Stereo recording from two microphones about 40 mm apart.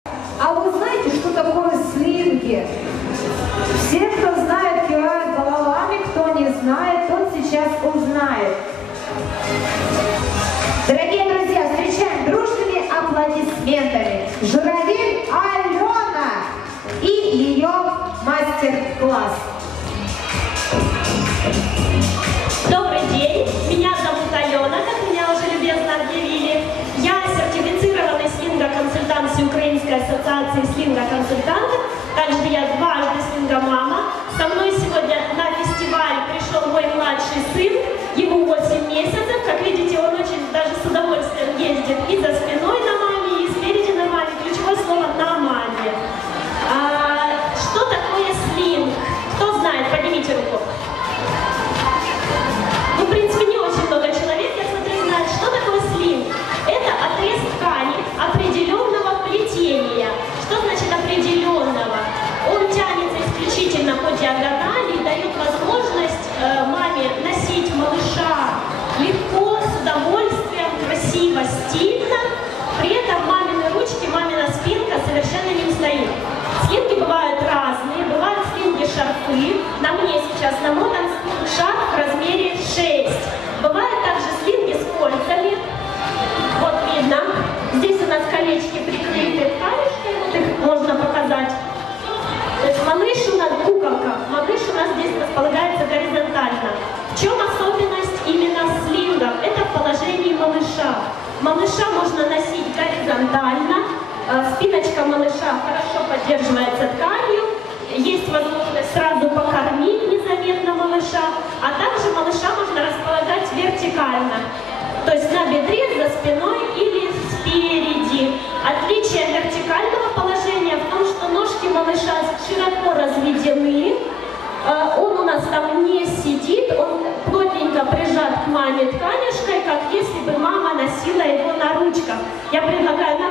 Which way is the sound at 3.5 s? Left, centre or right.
Left.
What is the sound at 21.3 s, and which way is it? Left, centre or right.
Music, centre.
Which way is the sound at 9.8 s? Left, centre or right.
Centre.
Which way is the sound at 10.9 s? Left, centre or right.
Left.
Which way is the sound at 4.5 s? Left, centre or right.
Centre.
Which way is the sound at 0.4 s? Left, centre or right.
Left.